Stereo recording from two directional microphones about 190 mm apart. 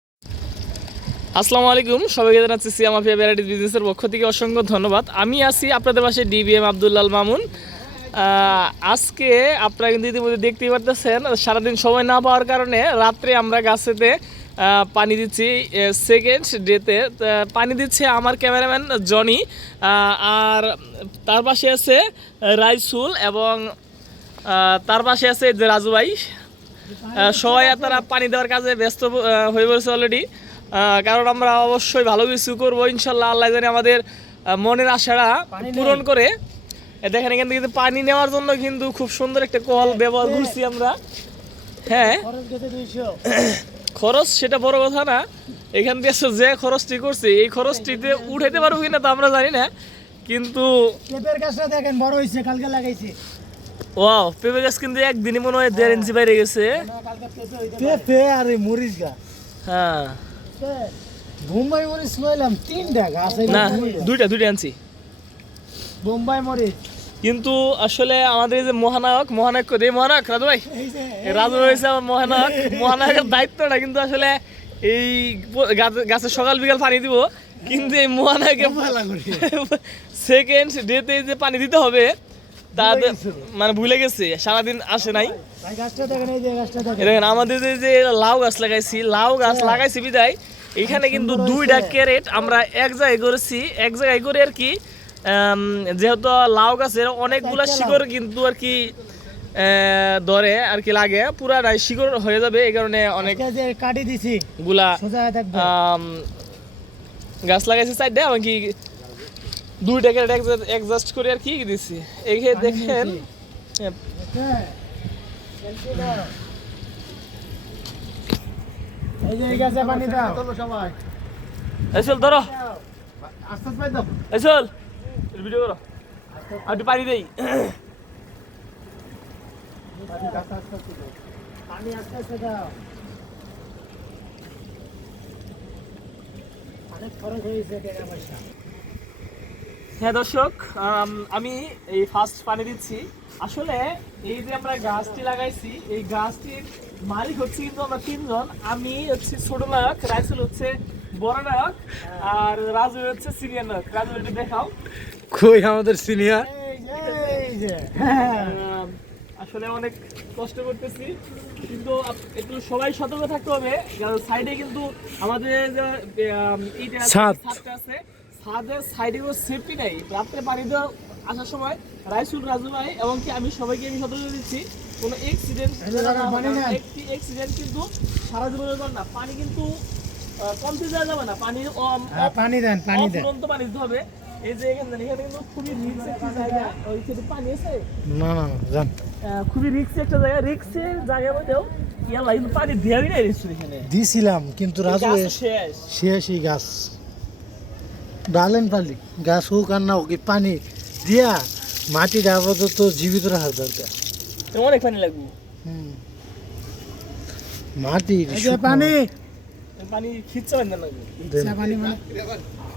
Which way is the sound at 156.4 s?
20° left (ahead or behind).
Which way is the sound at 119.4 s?
30° right (ahead or behind).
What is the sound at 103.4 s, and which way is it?
Speech, 35° right (ahead or behind).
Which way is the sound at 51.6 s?
50° right (ahead or behind).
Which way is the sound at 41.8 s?
20° right (ahead or behind).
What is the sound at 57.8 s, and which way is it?
Speech, 40° right (ahead or behind).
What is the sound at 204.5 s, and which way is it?
Speech, 55° left (ahead or behind).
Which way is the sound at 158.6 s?
35° left (ahead or behind).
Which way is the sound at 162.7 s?
10° right (ahead or behind).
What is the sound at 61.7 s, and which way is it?
A man's voice, 20° right (ahead or behind).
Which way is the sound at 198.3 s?
5° left (ahead or behind).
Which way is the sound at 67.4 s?
30° right (ahead or behind).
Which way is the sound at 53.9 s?
10° right (ahead or behind).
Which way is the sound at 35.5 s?
5° right (ahead or behind).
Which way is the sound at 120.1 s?
5° right (ahead or behind).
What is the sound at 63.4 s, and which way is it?
A man's voice, 20° right (ahead or behind).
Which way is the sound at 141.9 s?
5° left (ahead or behind).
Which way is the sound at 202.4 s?
15° left (ahead or behind).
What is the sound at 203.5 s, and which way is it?
Speech, 15° left (ahead or behind).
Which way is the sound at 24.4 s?
10° right (ahead or behind).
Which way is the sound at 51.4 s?
30° right (ahead or behind).